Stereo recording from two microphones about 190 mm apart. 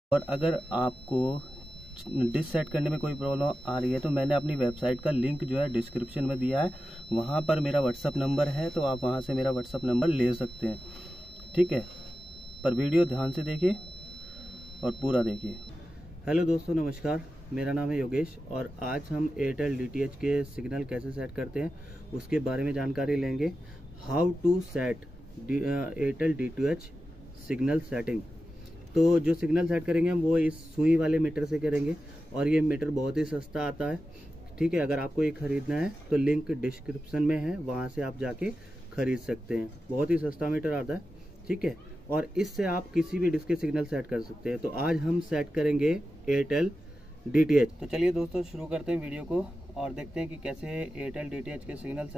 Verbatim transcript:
और अगर आपको डिश सेट करने में कोई प्रॉब्लम आ रही है तो मैंने अपनी वेबसाइट का लिंक जो है डिस्क्रिप्शन में दिया है, वहाँ पर मेरा व्हाट्सअप नंबर है, तो आप वहाँ से मेरा व्हाट्सअप नंबर ले सकते हैं, ठीक है। पर वीडियो ध्यान से देखिए और पूरा देखिए। हेलो दोस्तों, नमस्कार, मेरा नाम है योगेश और आज हम एयरटेल डी टी एच के सिग्नल कैसे सेट करते हैं उसके बारे में जानकारी लेंगे। How to set Airtel D T H signal setting. तो जो सिग्नल सेट करेंगे हम वो इस सुई वाले मीटर से करेंगे और ये मीटर बहुत ही सस्ता आता है, ठीक है। अगर आपको ये ख़रीदना है तो लिंक डिस्क्रिप्शन में है, वहाँ से आप जाके ख़रीद सकते हैं। बहुत ही सस्ता मीटर आता है, ठीक है। और इससे आप किसी भी डिश के सिग्नल सेट कर सकते हैं। तो आज हम सेट करेंगे एयरटेल डी टी एच। तो चलिए दोस्तों शुरू करते हैं वीडियो को और देखते हैं कि कैसे एयरटेल डी टी एच के सिग्नल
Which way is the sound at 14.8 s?
5° right (ahead or behind).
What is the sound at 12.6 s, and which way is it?
A man's voice, 5° right (ahead or behind).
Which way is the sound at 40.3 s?
50° left (ahead or behind).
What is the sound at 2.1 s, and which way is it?
A man's voice, 5° right (ahead or behind).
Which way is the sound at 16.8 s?
Centre (ahead or behind).